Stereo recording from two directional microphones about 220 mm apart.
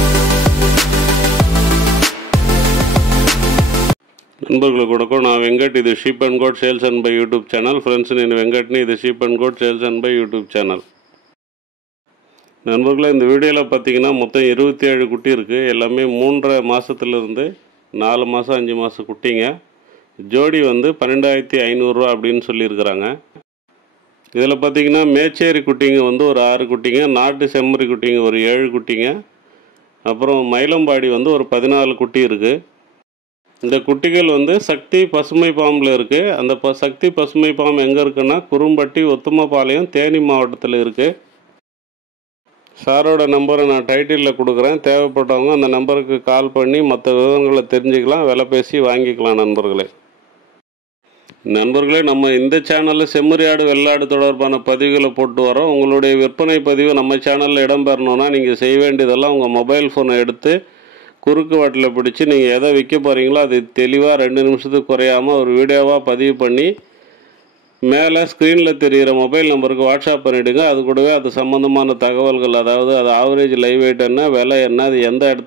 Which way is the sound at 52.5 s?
50° right (ahead or behind).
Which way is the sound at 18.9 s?
35° right (ahead or behind).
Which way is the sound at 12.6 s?
40° right (ahead or behind).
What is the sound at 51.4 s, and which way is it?
Speech, 45° right (ahead or behind).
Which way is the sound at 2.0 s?
Centre (ahead or behind).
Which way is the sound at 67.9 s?
45° right (ahead or behind).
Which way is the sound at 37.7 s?
35° right (ahead or behind).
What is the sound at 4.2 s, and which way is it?
Speech, 30° right (ahead or behind).